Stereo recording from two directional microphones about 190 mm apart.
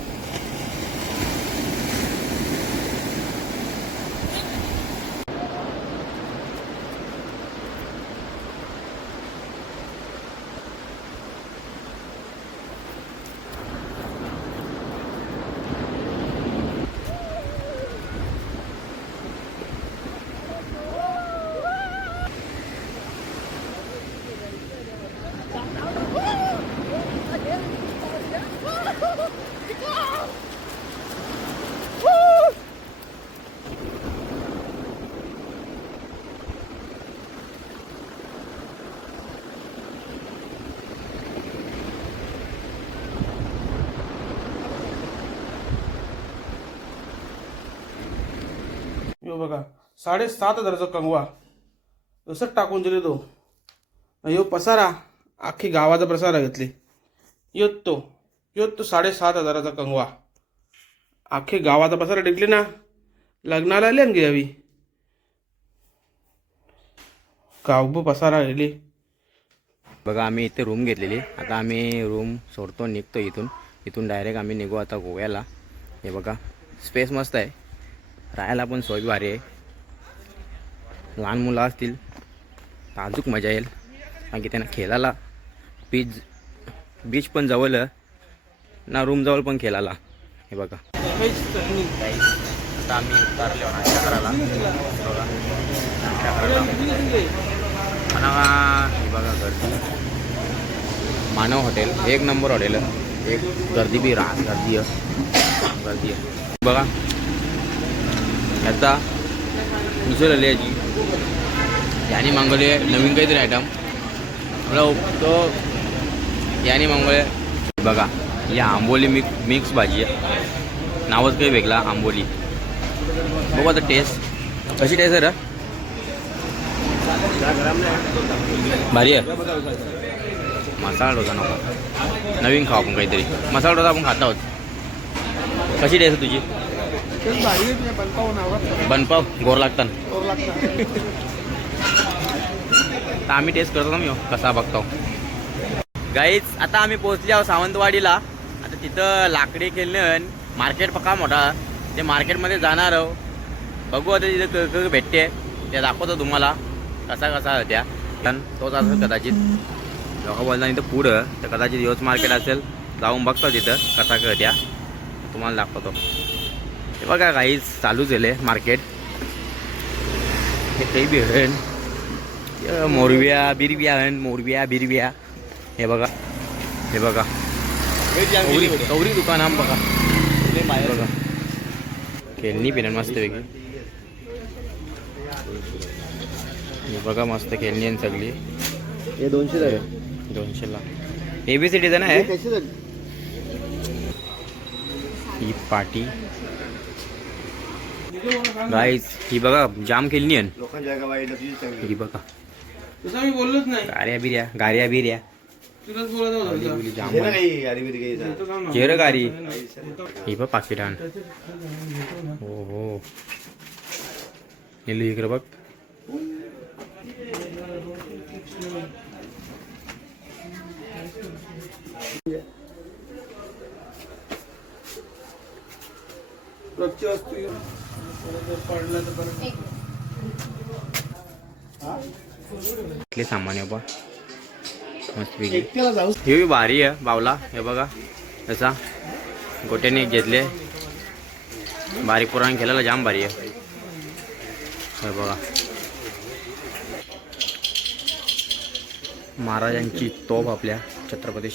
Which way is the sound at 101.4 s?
5° right (ahead or behind).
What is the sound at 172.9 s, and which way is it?
Speech, 20° left (ahead or behind).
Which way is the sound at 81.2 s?
Centre (ahead or behind).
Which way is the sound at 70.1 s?
5° left (ahead or behind).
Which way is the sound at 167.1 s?
5° left (ahead or behind).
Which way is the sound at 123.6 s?
5° left (ahead or behind).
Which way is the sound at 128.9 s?
30° left (ahead or behind).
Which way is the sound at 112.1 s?
Centre (ahead or behind).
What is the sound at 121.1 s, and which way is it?
Speech, 5° left (ahead or behind).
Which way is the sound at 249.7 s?
5° left (ahead or behind).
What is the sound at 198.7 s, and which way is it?
Speech, 5° left (ahead or behind).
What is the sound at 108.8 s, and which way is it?
Speech, 5° left (ahead or behind).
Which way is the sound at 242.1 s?
Centre (ahead or behind).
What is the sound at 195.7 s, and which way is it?
Speech, 5° left (ahead or behind).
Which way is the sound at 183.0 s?
5° left (ahead or behind).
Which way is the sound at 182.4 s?
10° left (ahead or behind).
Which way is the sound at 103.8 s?
15° left (ahead or behind).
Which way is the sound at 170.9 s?
20° left (ahead or behind).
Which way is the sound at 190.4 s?
5° left (ahead or behind).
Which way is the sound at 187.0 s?
5° right (ahead or behind).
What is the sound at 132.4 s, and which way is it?
Speech, 5° left (ahead or behind).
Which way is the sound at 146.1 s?
Centre (ahead or behind).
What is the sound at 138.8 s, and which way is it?
A man's voice, 5° left (ahead or behind).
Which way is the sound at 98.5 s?
Centre (ahead or behind).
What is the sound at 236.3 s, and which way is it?
Speech, 10° left (ahead or behind).